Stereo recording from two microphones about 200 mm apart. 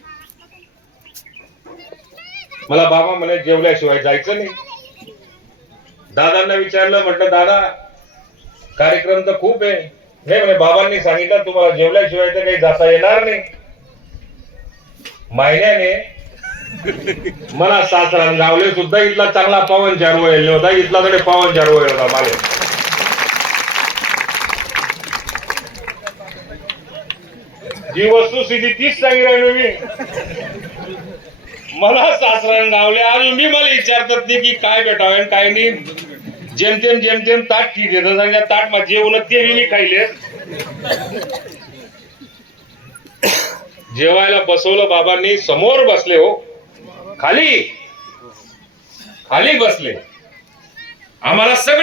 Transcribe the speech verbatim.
मला बाबा म्हणे जेवल्याशिवाय जायचं नाही. दादांना विचारलं, म्हटलं दादा कार्यक्रम तर खूप आहे. नाही म्हणे बाबांनी सांगितलं तुम्हाला जेवल्याशिवाय तर काही जाता येणार नाही. महिन्याने मला सासरा गावले सुद्धा इथला चांगला पावन चार वळेल होता, इथला कडे पावन चार वळेल होता माले. जी वस्तुस्थिती तीच सांगी राहिलो मी. मला सासरा गावले अजून मी मला विचारतात नाही की काय भेटावे काय नाही. जेमतेम जेमतेम ताट ठीक आहे सांगा, ताट मा जेवण ते मी खायले. जेवायला बसवलं बाबांनी, समोर बसले हो, खाली खाली बसले. आम्हाला सगळं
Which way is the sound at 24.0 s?
10° left (ahead or behind).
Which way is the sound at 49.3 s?
35° left (ahead or behind).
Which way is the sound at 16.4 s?
55° left (ahead or behind).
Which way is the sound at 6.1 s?
55° left (ahead or behind).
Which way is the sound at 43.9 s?
40° left (ahead or behind).